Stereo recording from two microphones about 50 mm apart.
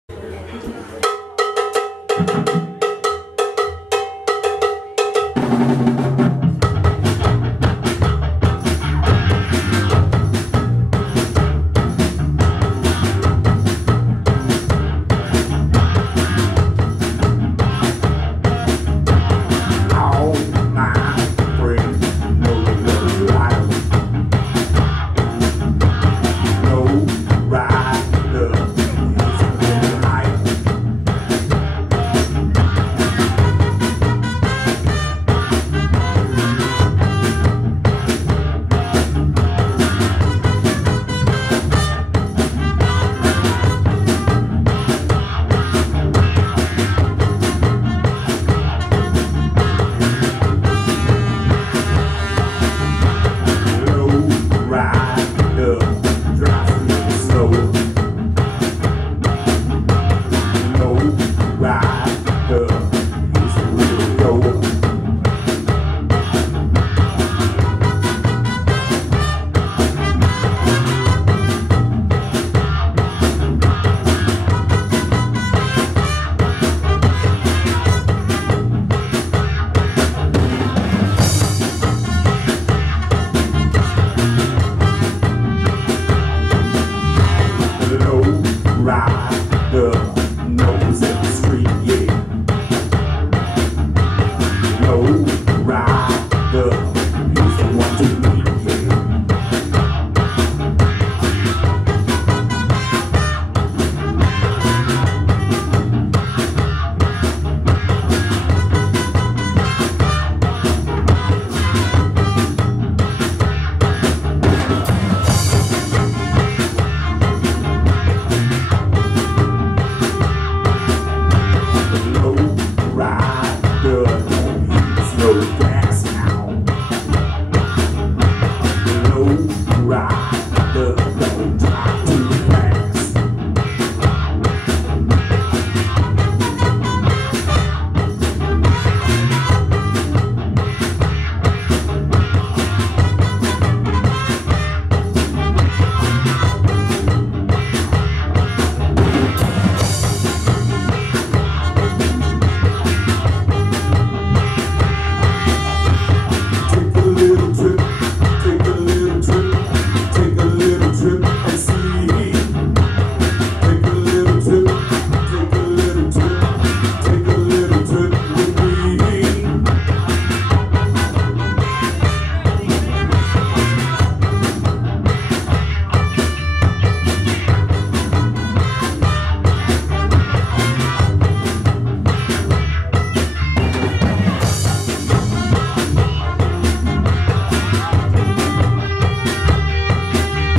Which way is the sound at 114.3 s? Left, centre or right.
Centre.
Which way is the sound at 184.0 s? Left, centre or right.
Centre.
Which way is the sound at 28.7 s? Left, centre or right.
Centre.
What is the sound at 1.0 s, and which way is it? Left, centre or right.
Cowbell, centre.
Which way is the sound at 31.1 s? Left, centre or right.
Centre.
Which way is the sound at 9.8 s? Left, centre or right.
Centre.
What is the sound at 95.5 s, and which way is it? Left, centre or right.
Music, centre.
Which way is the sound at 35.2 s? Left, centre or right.
Centre.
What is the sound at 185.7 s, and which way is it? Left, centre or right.
Music, centre.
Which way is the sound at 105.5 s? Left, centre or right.
Centre.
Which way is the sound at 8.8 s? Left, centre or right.
Right.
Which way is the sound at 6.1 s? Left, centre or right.
Centre.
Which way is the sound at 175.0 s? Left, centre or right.
Centre.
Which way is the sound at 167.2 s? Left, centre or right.
Centre.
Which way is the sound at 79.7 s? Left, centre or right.
Centre.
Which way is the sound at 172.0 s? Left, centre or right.
Centre.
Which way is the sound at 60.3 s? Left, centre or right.
Centre.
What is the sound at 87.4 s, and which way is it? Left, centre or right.
Music, centre.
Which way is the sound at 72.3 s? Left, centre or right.
Centre.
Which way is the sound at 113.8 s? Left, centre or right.
Centre.